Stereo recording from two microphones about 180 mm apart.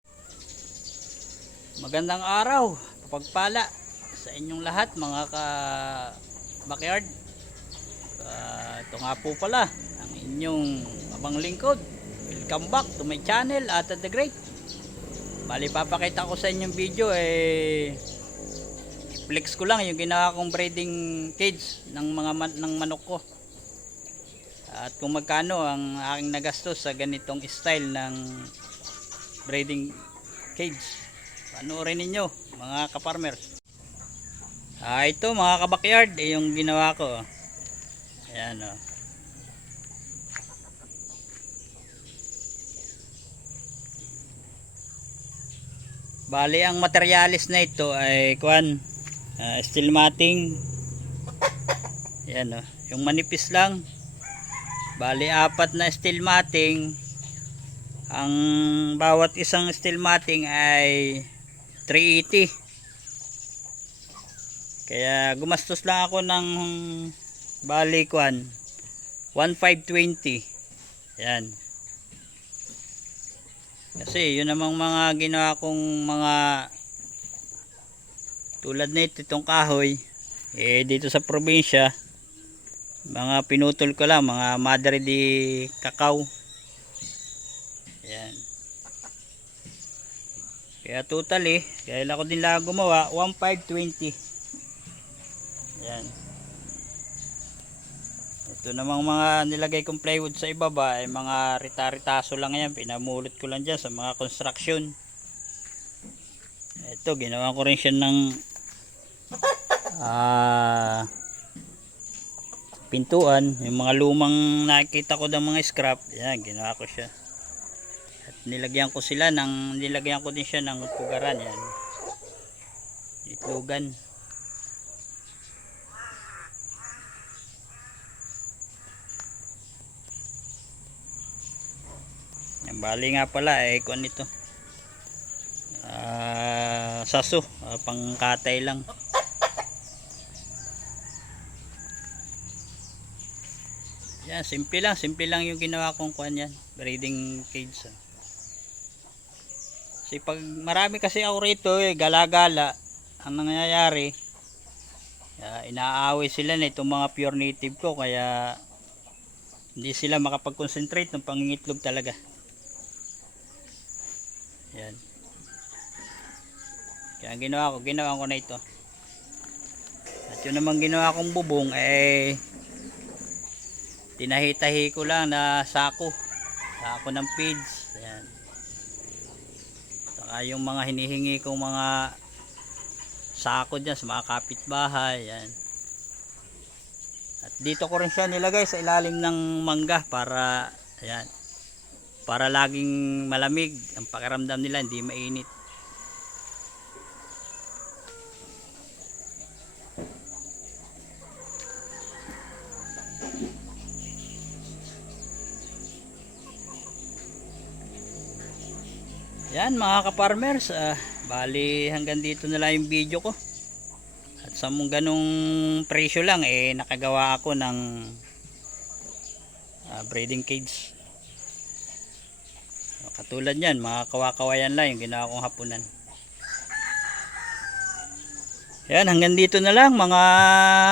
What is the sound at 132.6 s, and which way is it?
Speech, 10° right (ahead or behind).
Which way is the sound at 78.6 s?
10° right (ahead or behind).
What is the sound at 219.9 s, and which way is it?
Cricket, 20° right (ahead or behind).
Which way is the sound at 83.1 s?
20° right (ahead or behind).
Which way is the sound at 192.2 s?
5° right (ahead or behind).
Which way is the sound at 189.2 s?
5° left (ahead or behind).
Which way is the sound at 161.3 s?
35° right (ahead or behind).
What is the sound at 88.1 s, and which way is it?
Cricket, centre (ahead or behind).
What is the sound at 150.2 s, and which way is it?
Speech, 5° right (ahead or behind).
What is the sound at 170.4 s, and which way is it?
Speech, 15° right (ahead or behind).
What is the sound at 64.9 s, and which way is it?
Speech, 15° right (ahead or behind).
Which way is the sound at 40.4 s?
15° right (ahead or behind).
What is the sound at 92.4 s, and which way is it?
Speech, 10° right (ahead or behind).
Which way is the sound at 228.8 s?
Centre (ahead or behind).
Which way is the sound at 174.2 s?
10° right (ahead or behind).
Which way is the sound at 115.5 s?
20° right (ahead or behind).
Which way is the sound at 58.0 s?
Centre (ahead or behind).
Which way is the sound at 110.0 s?
25° right (ahead or behind).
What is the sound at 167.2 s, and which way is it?
Speech, 5° left (ahead or behind).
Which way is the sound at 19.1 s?
Centre (ahead or behind).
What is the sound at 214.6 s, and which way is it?
Speech, centre (ahead or behind).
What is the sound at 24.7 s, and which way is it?
Speech, centre (ahead or behind).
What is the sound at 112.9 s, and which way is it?
Speech, 25° right (ahead or behind).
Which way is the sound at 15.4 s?
Centre (ahead or behind).